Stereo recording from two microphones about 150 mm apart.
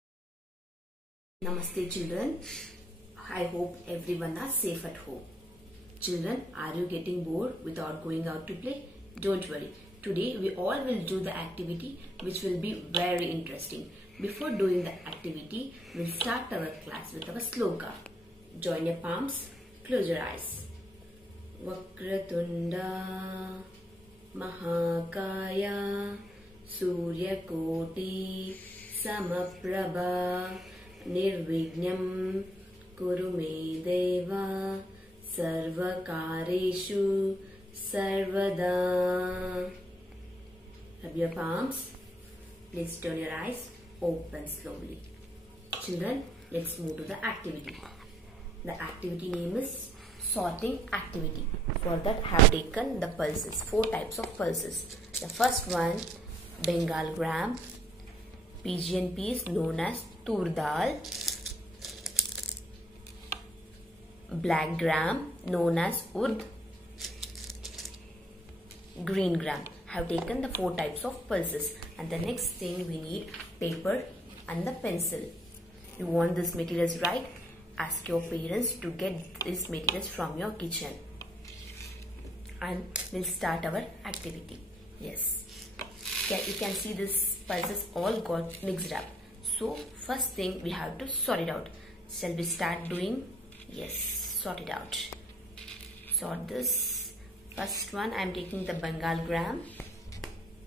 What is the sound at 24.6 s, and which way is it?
Music, 10° right (ahead or behind).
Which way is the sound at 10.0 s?
10° right (ahead or behind).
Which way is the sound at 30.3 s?
Centre (ahead or behind).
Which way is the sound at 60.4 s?
Centre (ahead or behind).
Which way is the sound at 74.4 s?
10° left (ahead or behind).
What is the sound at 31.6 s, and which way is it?
Mantra, centre (ahead or behind).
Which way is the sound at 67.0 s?
Centre (ahead or behind).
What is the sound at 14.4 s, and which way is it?
Speech, centre (ahead or behind).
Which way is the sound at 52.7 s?
5° right (ahead or behind).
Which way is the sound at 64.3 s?
5° left (ahead or behind).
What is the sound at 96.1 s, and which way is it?
Speech, centre (ahead or behind).